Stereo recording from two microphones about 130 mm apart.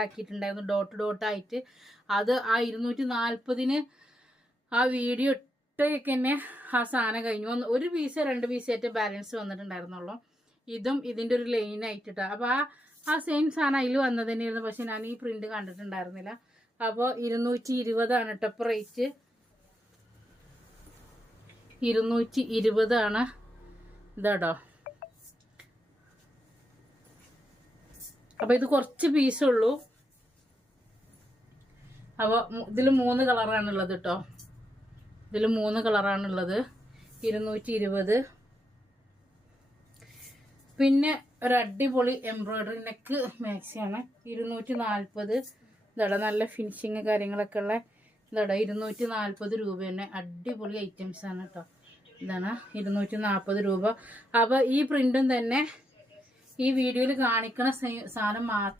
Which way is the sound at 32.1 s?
15° right (ahead or behind).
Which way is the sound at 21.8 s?
5° right (ahead or behind).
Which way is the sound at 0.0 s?
5° right (ahead or behind).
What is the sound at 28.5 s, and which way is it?
A man's voice, 10° right (ahead or behind).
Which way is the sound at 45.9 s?
15° right (ahead or behind).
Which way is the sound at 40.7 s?
5° right (ahead or behind).